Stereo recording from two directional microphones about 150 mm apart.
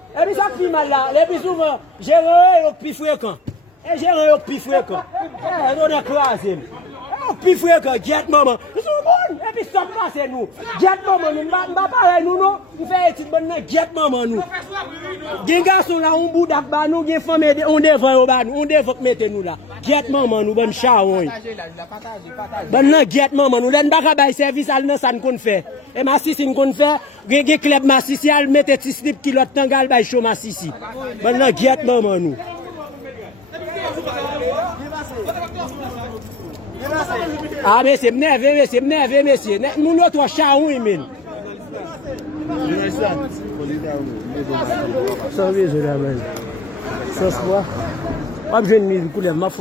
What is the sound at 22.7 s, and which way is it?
Speech, 85° left.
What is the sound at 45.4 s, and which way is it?
Speech, 15° left (ahead or behind).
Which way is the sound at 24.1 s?
65° left (ahead or behind).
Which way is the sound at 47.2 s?
20° left (ahead or behind).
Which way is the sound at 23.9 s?
50° left (ahead or behind).